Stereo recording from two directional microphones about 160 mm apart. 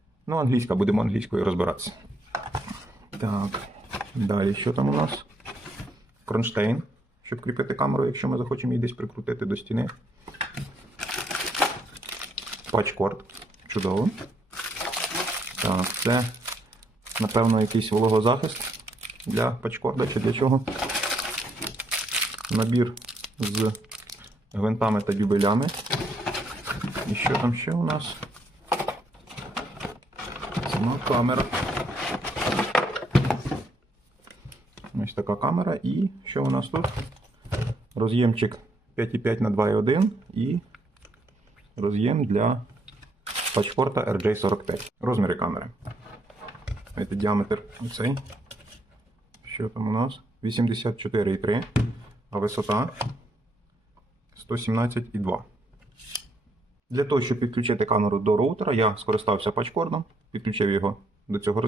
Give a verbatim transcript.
Ну, англійська, будемо англійською розбиратися. Так, далі, що там у нас? Кронштейн, щоб кріпити камеру, якщо ми захочемо її десь прикрутити до стіни. Патчкорд, чудово. Так, це, напевно, якийсь вологозахист для патчкорда чи для чого. Набір з гвинтами та дюбелями. І що там ще у нас? Сама камера. Ось така камера. І що у нас тут? Роз'ємчик п'ять і п'ять на два і один і роз'єм для патчпорта ар джей сорок п'ять. Розміри камери. Ось діаметр оцей. Що там у нас? вісімдесят чотири і три, а висота сто сімнадцять і два. Для того, щоб підключити камеру до роутера, я скористався патчкордом, підключив його до цього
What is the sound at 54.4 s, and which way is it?
Speech, 20° right (ahead or behind).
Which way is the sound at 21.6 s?
10° right (ahead or behind).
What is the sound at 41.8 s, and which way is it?
Speech, 40° right (ahead or behind).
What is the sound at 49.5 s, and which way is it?
Speech, 25° right (ahead or behind).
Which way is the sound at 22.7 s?
25° right (ahead or behind).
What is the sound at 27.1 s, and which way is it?
Speech, 15° right (ahead or behind).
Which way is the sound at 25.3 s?
30° right (ahead or behind).